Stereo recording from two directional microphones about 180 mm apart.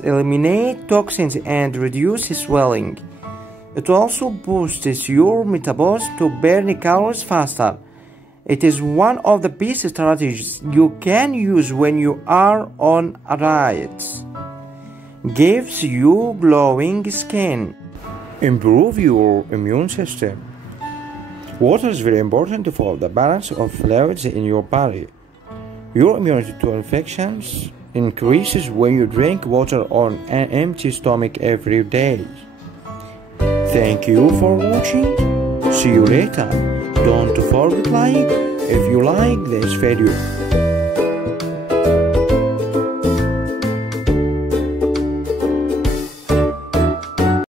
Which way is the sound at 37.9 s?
45° right (ahead or behind).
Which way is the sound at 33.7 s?
45° right (ahead or behind).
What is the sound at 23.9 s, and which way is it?
Speech, 35° right (ahead or behind).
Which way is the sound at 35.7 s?
45° right (ahead or behind).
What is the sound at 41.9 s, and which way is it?
Music, centre (ahead or behind).